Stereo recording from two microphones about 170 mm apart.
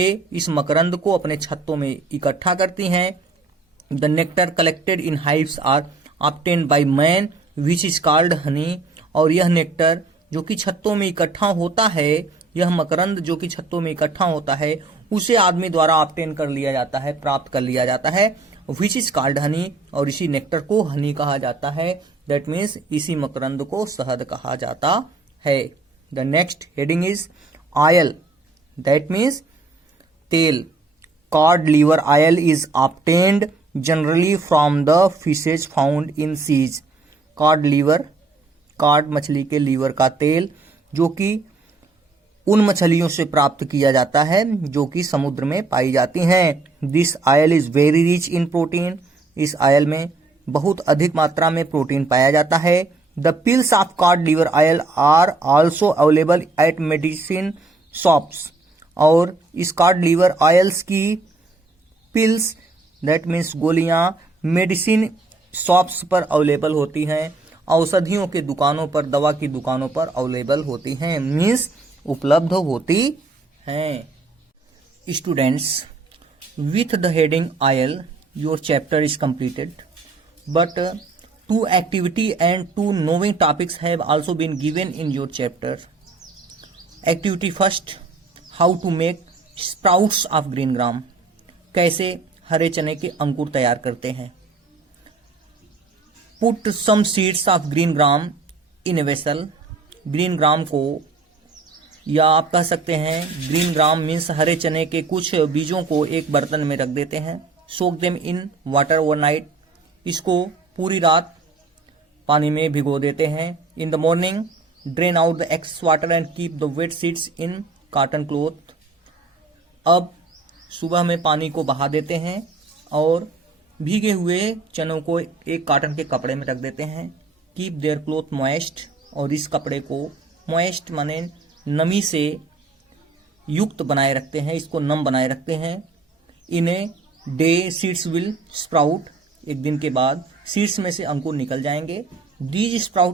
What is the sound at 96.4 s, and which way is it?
Speech, 30° right (ahead or behind).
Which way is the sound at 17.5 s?
30° right (ahead or behind).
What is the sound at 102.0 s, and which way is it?
A man's voice, 35° right (ahead or behind).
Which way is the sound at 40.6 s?
15° right (ahead or behind).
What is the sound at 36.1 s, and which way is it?
Speech, 15° right (ahead or behind).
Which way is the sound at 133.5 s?
35° right (ahead or behind).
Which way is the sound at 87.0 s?
30° right (ahead or behind).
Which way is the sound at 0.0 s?
25° right (ahead or behind).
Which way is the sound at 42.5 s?
15° right (ahead or behind).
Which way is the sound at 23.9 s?
25° right (ahead or behind).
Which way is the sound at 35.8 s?
5° right (ahead or behind).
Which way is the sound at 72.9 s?
20° right (ahead or behind).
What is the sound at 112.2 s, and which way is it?
A man's voice, 30° right (ahead or behind).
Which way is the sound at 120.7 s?
30° right (ahead or behind).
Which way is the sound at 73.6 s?
35° right (ahead or behind).